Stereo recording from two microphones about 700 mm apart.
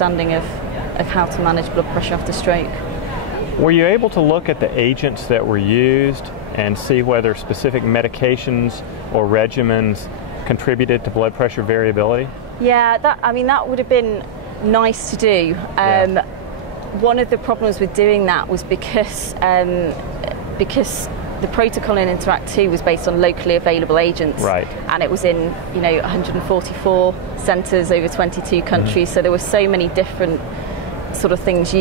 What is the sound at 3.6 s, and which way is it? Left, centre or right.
Speech, left.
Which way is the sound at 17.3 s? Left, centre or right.
Right.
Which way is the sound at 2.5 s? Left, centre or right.
Right.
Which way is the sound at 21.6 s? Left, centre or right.
Right.